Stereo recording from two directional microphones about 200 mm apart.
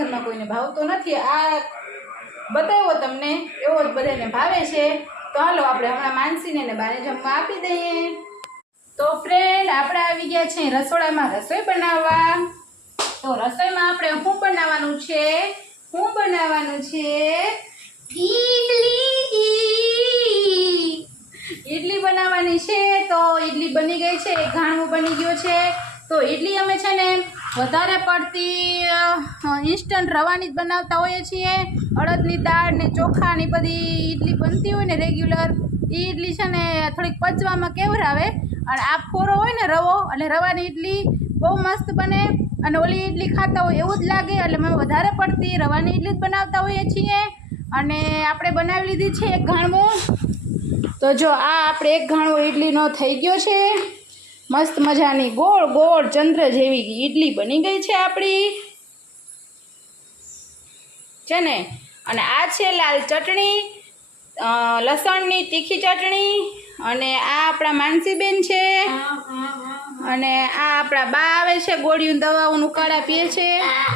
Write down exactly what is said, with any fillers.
કોઈને ભાવતો નથી, આ બતાવ્યો તમને એવો જ બધાને ભાવે છે। તો હાલો આપણે હમણાં માનસીને ને બાને જમવા આપી દઈએ। તો ફ્રેન્ડ આપણે આવી ગયા છે રસોડામાં રસોઈ બનાવવા। તો રસોઈમાં આપણે શું બનાવવાનું છે? શું બનાવવાનું છે? ઈડલી ઈડલી બનાવવાની છે। તો ઈડલી બની ગઈ છે, એક ઘાણું બની ગયો છે। તો ઈડલી અમે છે ને વધારે પડતી ઇન્સ્ટન્ટ રવાની જ બનાવતા હોઈએ છીએ। અડદની દાળ ને ચોખાની બધી ઈડલી બનતી હોય ને રેગ્યુલર, એ ઈડલી છે ને થોડીક પચવામાં કેવરાવે, અને આ ફોરો હોય ને રવો, એટલે રવાની ઈડલી બહુ મસ્ત બને, અને ઓલી ઈડલી ખાતા હોય એવું જ લાગે। એટલે અમે વધારે પડતી રવાની ઈડલી જ બનાવતા હોઈએ છીએ। અને આપણે બનાવી લીધી છે એક ઘાણું। તો જો આ આપણે એક ઘાણું ઈડલીનો થઈ ગયો છે, મસ્ત મજાની ગોળ ગોળ ચંદ્ર જેવી ઈડલી બની ગઈ છે આપણી છે ને। અને આ છે લાલ ચટણી, લસણની તીખી ચટણી, અને આ આપણા માનસીબેન છે, અને આ આપણા બા આવે છે ગોળીયું દવાઓનું કાળા પીએ છે।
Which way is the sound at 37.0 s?
Centre (ahead or behind).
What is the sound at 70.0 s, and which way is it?
A woman's voice, 10° right (ahead or behind).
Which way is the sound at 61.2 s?
5° left (ahead or behind).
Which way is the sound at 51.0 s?
15° right (ahead or behind).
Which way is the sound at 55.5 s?
15° right (ahead or behind).